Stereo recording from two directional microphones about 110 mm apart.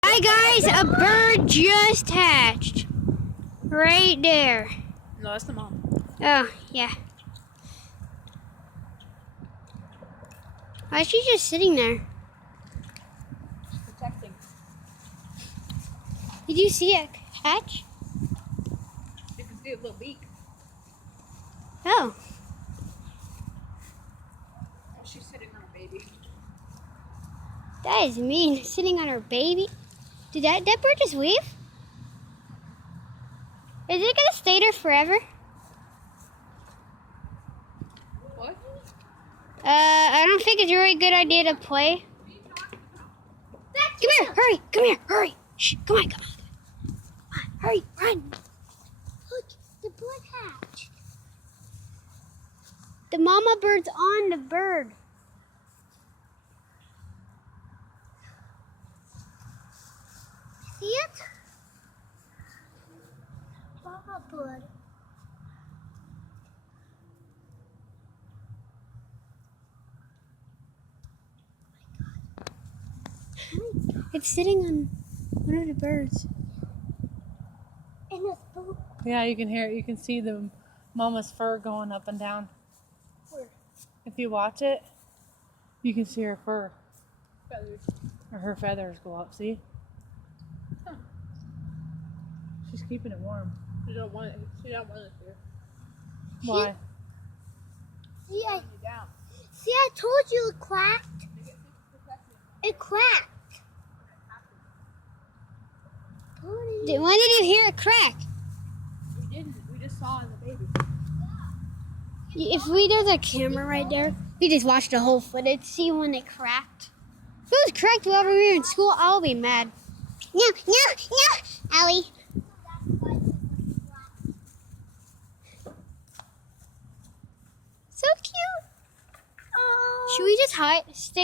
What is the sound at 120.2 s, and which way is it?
A child's voice, 70° right (ahead or behind).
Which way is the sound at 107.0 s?
70° right (ahead or behind).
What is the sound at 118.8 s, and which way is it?
Speech, 45° right (ahead or behind).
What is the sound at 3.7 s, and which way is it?
A child's voice, 10° left (ahead or behind).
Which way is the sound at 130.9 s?
60° right (ahead or behind).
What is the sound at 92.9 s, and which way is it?
Speech, 60° right (ahead or behind).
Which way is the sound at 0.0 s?
15° left (ahead or behind).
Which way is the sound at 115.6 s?
85° right.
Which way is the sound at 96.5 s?
90° right.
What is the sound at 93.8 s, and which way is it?
Speech, 50° right (ahead or behind).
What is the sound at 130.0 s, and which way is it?
Speech, 25° left (ahead or behind).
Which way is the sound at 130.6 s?
40° right (ahead or behind).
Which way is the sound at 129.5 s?
60° left (ahead or behind).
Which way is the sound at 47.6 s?
60° right (ahead or behind).